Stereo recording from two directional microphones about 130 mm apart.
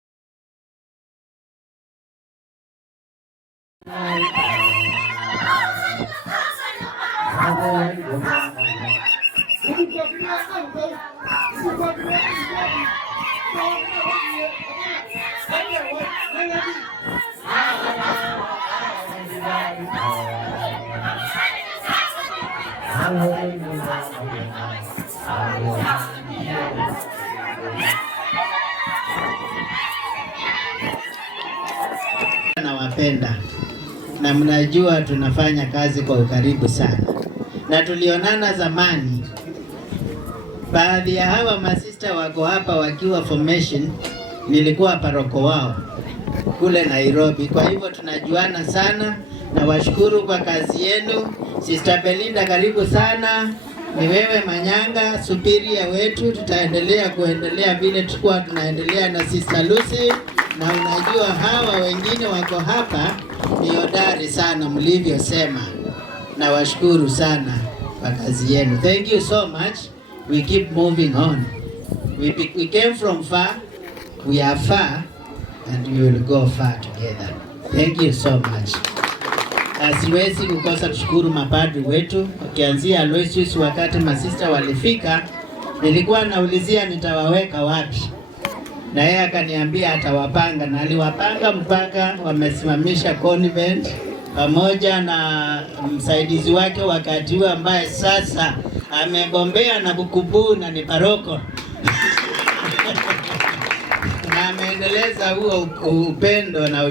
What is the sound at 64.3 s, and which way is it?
Speech, 40° right (ahead or behind).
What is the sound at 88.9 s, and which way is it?
A man's voice, 30° right (ahead or behind).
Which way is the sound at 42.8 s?
30° right (ahead or behind).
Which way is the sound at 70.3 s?
30° right (ahead or behind).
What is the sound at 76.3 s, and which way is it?
Speech, 30° right (ahead or behind).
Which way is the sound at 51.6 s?
30° right (ahead or behind).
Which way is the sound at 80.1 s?
30° right (ahead or behind).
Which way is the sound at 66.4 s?
35° right (ahead or behind).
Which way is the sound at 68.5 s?
30° right (ahead or behind).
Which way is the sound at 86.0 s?
25° right (ahead or behind).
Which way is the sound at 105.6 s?
30° right (ahead or behind).